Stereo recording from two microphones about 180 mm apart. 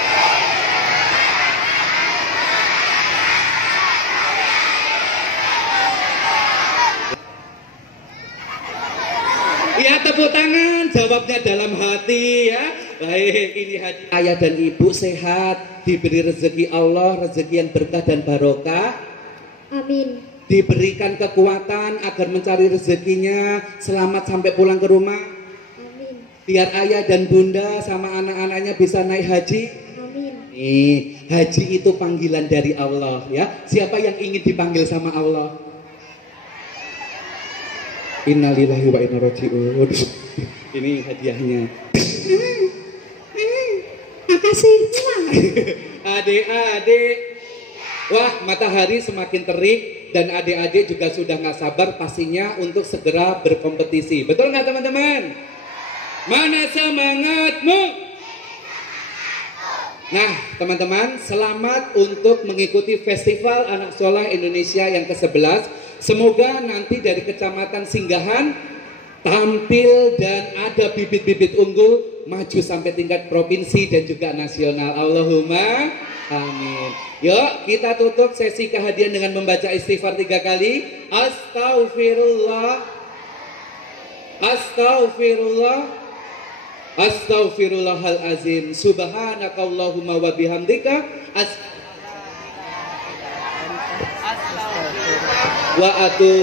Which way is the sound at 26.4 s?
45° left (ahead or behind).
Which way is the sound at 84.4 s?
40° left (ahead or behind).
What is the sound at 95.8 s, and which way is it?
A man's voice, 35° left (ahead or behind).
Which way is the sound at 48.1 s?
40° left (ahead or behind).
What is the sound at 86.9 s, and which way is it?
A man's voice, 40° left (ahead or behind).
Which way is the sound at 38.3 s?
45° left (ahead or behind).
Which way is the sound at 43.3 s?
40° left (ahead or behind).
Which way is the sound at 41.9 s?
40° left (ahead or behind).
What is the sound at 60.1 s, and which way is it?
A woman's voice, 40° left (ahead or behind).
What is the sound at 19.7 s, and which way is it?
A woman's voice, 40° left (ahead or behind).